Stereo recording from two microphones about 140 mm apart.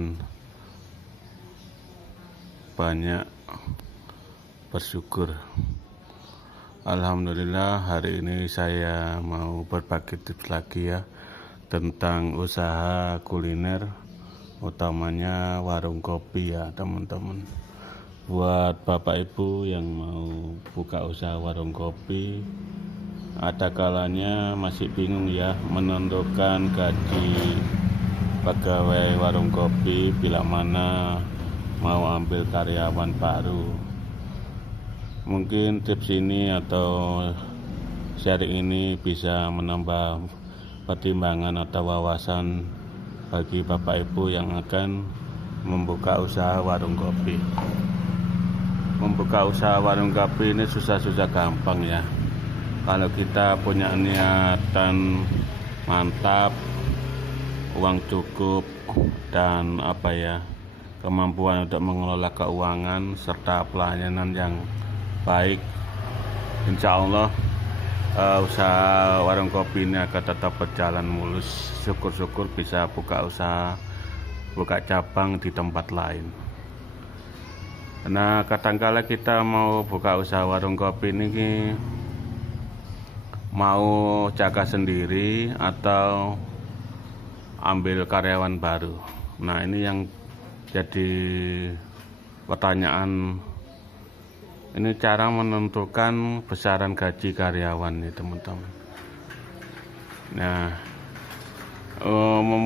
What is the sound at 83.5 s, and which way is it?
Speech, 20° right (ahead or behind).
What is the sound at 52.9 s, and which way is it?
Speech, 30° right (ahead or behind).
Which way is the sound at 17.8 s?
20° right (ahead or behind).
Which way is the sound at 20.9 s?
45° right (ahead or behind).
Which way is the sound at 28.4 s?
35° right (ahead or behind).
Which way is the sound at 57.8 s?
40° right (ahead or behind).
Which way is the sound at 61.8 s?
25° right (ahead or behind).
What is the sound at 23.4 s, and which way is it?
Speech, 30° right (ahead or behind).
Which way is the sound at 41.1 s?
40° right (ahead or behind).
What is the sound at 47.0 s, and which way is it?
Speech, 5° right (ahead or behind).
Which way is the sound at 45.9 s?
25° right (ahead or behind).